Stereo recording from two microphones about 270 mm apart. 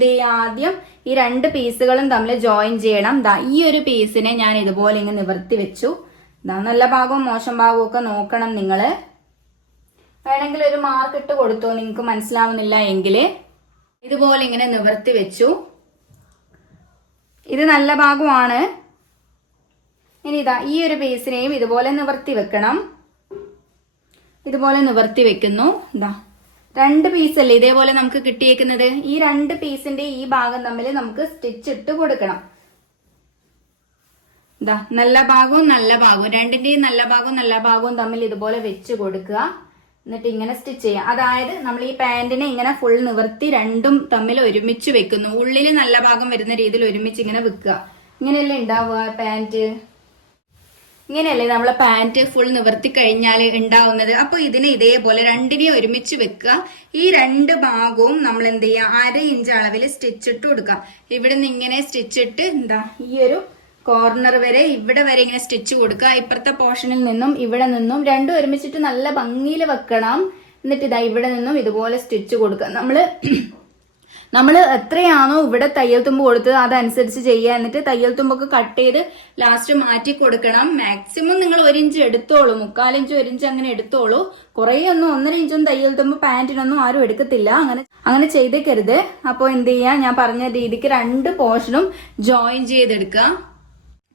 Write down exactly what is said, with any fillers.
ആദ്യം ഈ രണ്ട് പീസുകളും തമ്മിൽ ജോയിൻ ചെയ്യണം. ദാ ഈ ഒരു പീസിനെ ഞാൻ ഇതുപോലെ ഇങ്ങനെ നിവർത്തി വെച്ചു. ദാ നല്ല ഭാഗവും മോശം ഭാഗവും ഒക്കെ നോക്കണം നിങ്ങള്. വേണമെങ്കിൽ ഒരു മാർക്ക് ഇട്ട് കൊടുത്തോ നിങ്ങൾക്ക് മനസ്സിലാവുന്നില്ല എങ്കില്. ഇതുപോലെ ഇങ്ങനെ നിവർത്തി വെച്ചു. ഇത് നല്ല ഭാഗമാണ്. ഇനി ഇതാ ഈ ഒരു പീസിനെയും ഇതുപോലെ നിവർത്തി വെക്കണം. ഇതുപോലെ നിവർത്തി വെക്കുന്നു. ഇതാ രണ്ട് പീസല്ലേ ഇതേപോലെ നമുക്ക് കിട്ടിയേക്കുന്നത്. ഈ രണ്ട് പീസിന്റെ ഈ ഭാഗം തമ്മിൽ നമുക്ക് സ്റ്റിച്ച് ഇട്ട് കൊടുക്കണം. ഇതാ നല്ല ഭാഗവും നല്ല ഭാഗവും രണ്ടിന്റെയും നല്ല ഭാഗവും നല്ല ഭാഗവും തമ്മിൽ ഇതുപോലെ വെച്ച് കൊടുക്കുക. എന്നിട്ട് ഇങ്ങനെ സ്റ്റിച്ച് ചെയ്യാം. അതായത് നമ്മൾ ഈ പാന്റിനെ ഇങ്ങനെ ഫുൾ നിവർത്തി രണ്ടും തമ്മിൽ ഒരുമിച്ച് വെക്കുന്നു. ഉള്ളിൽ നല്ല ഭാഗം വരുന്ന രീതിയിൽ ഒരുമിച്ച് ഇങ്ങനെ വെക്കുക. ഇങ്ങനെയല്ലേ ഉണ്ടാവുക പാന്റ്. ഇങ്ങനെയല്ലേ നമ്മളെ പാന്റ് ഫുൾ നിവർത്തി കഴിഞ്ഞാൽ ഉണ്ടാവുന്നത്. അപ്പൊ ഇതിനെ ഇതേപോലെ രണ്ടിനെയും ഒരുമിച്ച് വെക്കുക. ഈ രണ്ട് ഭാഗവും നമ്മൾ എന്ത് ചെയ്യുക, അര ഇഞ്ച് അളവിൽ സ്റ്റിച്ച് ഇട്ട് കൊടുക്കാം. ഇവിടെ നിന്ന് ഇങ്ങനെ സ്റ്റിച്ച് ഇട്ട് എന്താ ഈ ഒരു കോർണർ വരെ ഇവിടെ വരെ ഇങ്ങനെ സ്റ്റിച്ച് കൊടുക്കുക. ഇപ്പുറത്തെ പോർഷനിൽ നിന്നും ഇവിടെ നിന്നും രണ്ടും ഒരുമിച്ചിട്ട് നല്ല ഭംഗിയിൽ വെക്കണം. എന്നിട്ട് ഇതാ ഇവിടെ നിന്നും ഇതുപോലെ സ്റ്റിച്ച് കൊടുക്കുക. നമ്മള് നമ്മൾ എത്രയാണോ ഇവിടെ തയ്യൽ തുമ്പ് കൊടുത്തത് അതനുസരിച്ച് ചെയ്യുക. എന്നിട്ട് തയ്യൽ തുമ്പൊക്കെ കട്ട് ചെയ്ത് ലാസ്റ്റ് മാറ്റി കൊടുക്കണം. മാക്സിമം നിങ്ങൾ ഒരു ഇഞ്ച് എടുത്തോളൂ, മുക്കാലിഞ്ച് ഒരു ഇഞ്ച് അങ്ങനെ എടുത്തോളൂ. കുറെ ഒന്നും ഒന്നര ഇഞ്ചൊന്നും തയ്യൽ തുമ്പ് പാന്റിനൊന്നും ആരും എടുക്കത്തില്ല. അങ്ങനെ അങ്ങനെ ചെയ്തേക്കരുത്. അപ്പോൾ എന്ത് ചെയ്യാ, ഞാൻ പറഞ്ഞ രീതിക്ക് രണ്ട് പോർഷനും ജോയിൻ ചെയ്തെടുക്കുക.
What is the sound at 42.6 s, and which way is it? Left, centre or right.
A woman's voice, centre.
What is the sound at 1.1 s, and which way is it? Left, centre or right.
A woman's voice, centre.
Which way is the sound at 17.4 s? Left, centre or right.
Centre.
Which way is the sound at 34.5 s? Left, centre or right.
Right.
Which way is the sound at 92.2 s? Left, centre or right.
Right.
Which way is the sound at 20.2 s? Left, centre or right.
Centre.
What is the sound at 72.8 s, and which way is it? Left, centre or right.
A woman's voice, centre.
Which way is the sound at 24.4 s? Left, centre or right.
Centre.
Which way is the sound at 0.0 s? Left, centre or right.
Right.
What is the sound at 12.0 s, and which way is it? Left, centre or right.
A woman's voice, centre.